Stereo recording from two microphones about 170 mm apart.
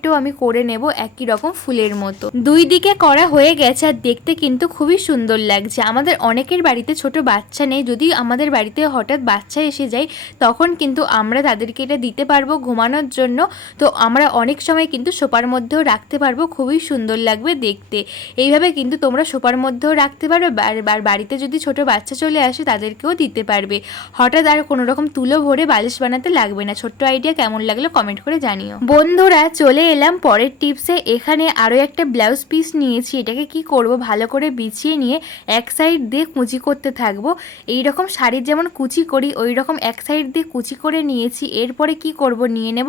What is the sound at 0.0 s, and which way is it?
Speech, 15° left (ahead or behind).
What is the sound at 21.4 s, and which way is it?
A woman's voice, 20° left (ahead or behind).